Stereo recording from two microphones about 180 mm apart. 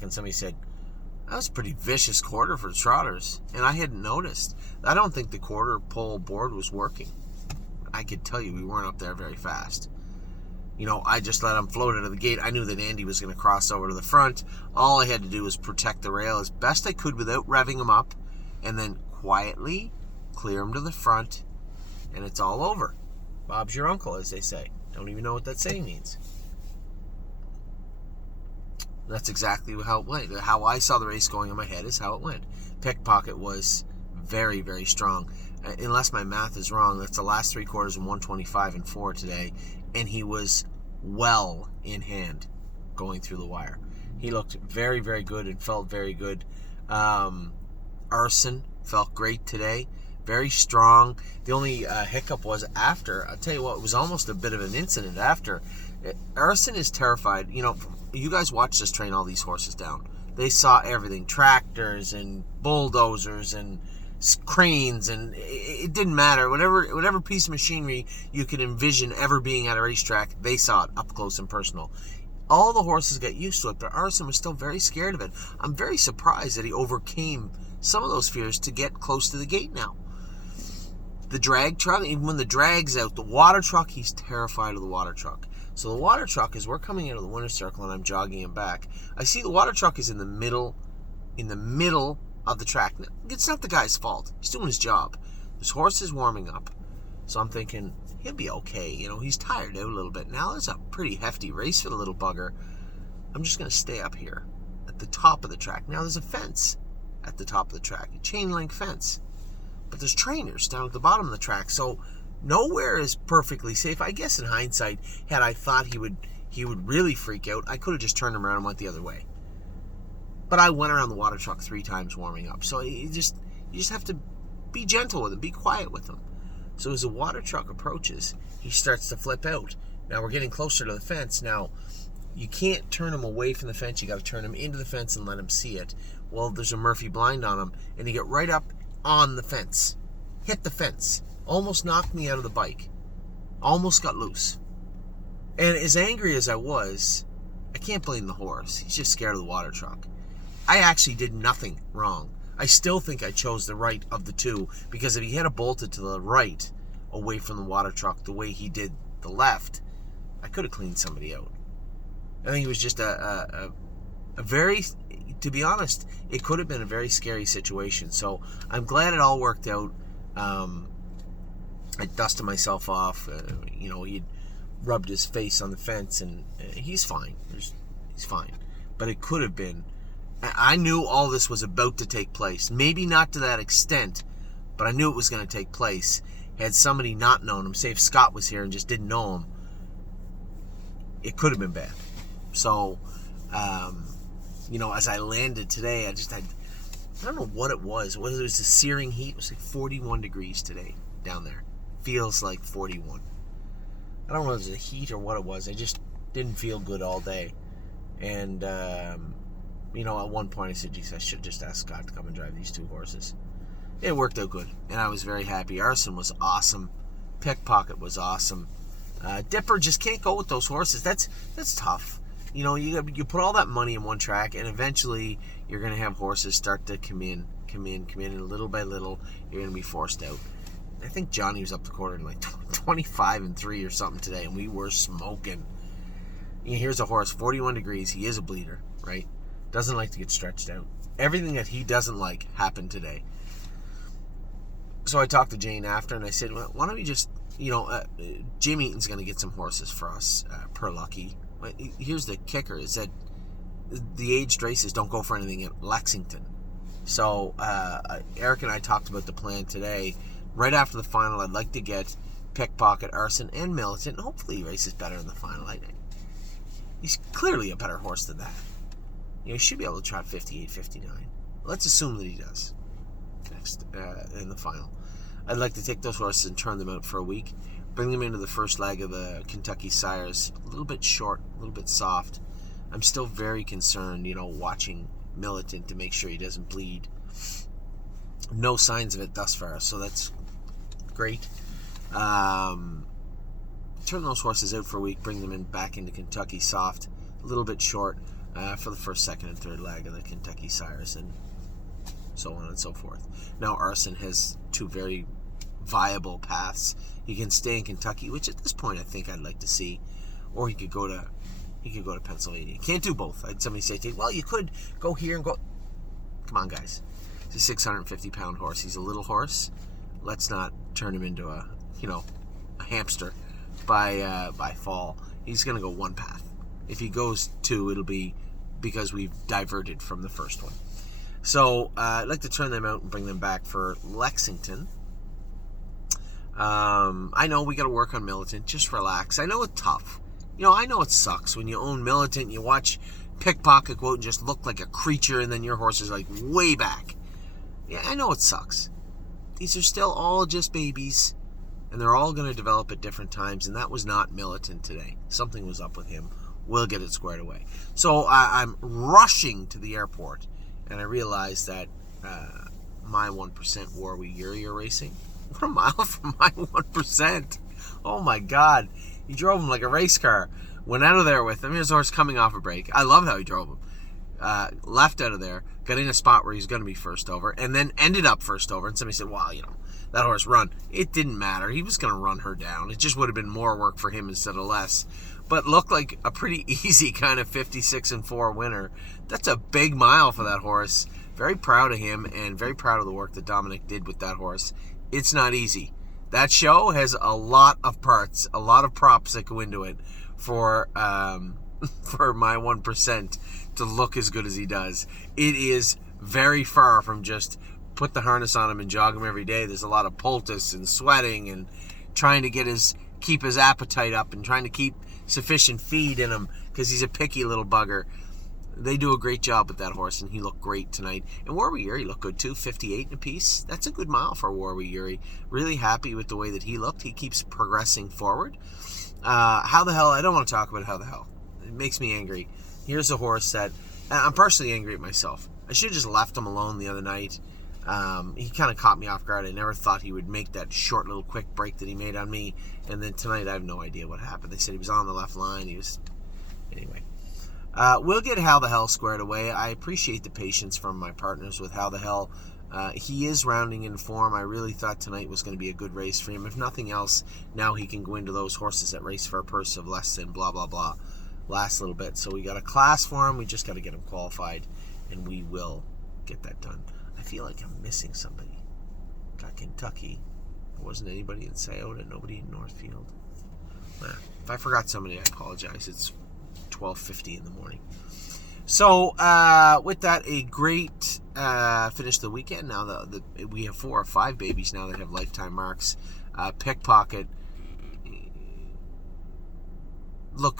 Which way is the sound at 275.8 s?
15° left (ahead or behind).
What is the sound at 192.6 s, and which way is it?
Speech, 20° left (ahead or behind).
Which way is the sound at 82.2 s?
20° left (ahead or behind).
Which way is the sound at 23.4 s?
20° left (ahead or behind).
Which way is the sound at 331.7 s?
15° left (ahead or behind).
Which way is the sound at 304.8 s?
15° left (ahead or behind).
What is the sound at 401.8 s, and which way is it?
Speech, 15° left (ahead or behind).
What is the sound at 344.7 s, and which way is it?
Speech, 15° left (ahead or behind).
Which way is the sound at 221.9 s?
15° left (ahead or behind).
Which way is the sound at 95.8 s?
15° left (ahead or behind).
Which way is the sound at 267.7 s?
20° left (ahead or behind).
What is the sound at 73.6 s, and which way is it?
Speech, 20° left (ahead or behind).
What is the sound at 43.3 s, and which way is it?
Speech, 15° left (ahead or behind).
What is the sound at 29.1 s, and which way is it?
Speech, 15° left (ahead or behind).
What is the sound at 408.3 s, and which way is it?
Speech, 10° left (ahead or behind).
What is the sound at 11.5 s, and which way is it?
Speech, 15° left (ahead or behind).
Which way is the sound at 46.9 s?
25° left (ahead or behind).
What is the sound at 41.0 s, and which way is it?
Speech, 20° left (ahead or behind).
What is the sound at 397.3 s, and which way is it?
Speech, 15° left (ahead or behind).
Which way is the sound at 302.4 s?
20° left (ahead or behind).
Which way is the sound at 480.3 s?
20° left (ahead or behind).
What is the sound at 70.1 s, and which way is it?
Speech, 15° left (ahead or behind).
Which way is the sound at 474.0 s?
15° left (ahead or behind).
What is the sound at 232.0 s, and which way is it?
Speech, 20° left (ahead or behind).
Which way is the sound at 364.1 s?
10° left (ahead or behind).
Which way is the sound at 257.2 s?
15° left (ahead or behind).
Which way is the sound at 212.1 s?
20° left (ahead or behind).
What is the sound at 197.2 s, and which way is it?
Speech, 20° left (ahead or behind).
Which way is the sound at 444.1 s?
15° left (ahead or behind).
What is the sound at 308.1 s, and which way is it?
Speech, 15° left (ahead or behind).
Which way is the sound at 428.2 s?
20° left (ahead or behind).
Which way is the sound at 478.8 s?
20° left (ahead or behind).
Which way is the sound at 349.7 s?
15° left (ahead or behind).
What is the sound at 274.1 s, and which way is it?
Speech, 20° left (ahead or behind).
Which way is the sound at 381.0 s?
15° left (ahead or behind).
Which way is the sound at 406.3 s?
10° left (ahead or behind).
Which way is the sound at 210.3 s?
20° left (ahead or behind).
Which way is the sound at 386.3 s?
10° left (ahead or behind).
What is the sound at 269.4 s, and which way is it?
Speech, 20° left (ahead or behind).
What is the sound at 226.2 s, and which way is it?
Speech, 10° left (ahead or behind).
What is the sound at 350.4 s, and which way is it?
Speech, 15° left (ahead or behind).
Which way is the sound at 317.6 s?
15° left (ahead or behind).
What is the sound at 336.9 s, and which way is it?
Speech, 15° left (ahead or behind).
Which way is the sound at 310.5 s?
15° left (ahead or behind).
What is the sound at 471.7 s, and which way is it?
Speech, 20° left (ahead or behind).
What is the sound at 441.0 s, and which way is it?
Speech, 10° left (ahead or behind).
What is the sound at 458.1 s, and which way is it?
Speech, 15° left (ahead or behind).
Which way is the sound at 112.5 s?
20° left (ahead or behind).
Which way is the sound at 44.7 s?
25° left (ahead or behind).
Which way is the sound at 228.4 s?
15° left (ahead or behind).